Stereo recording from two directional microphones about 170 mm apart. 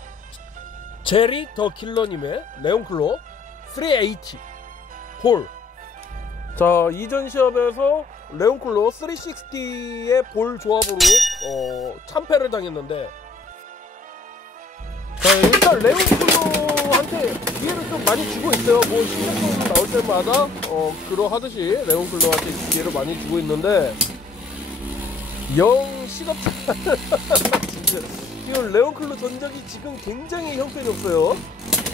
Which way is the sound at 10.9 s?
Centre (ahead or behind).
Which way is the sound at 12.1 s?
20° left (ahead or behind).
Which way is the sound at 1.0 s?
30° left (ahead or behind).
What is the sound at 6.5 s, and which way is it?
Speech, 15° left (ahead or behind).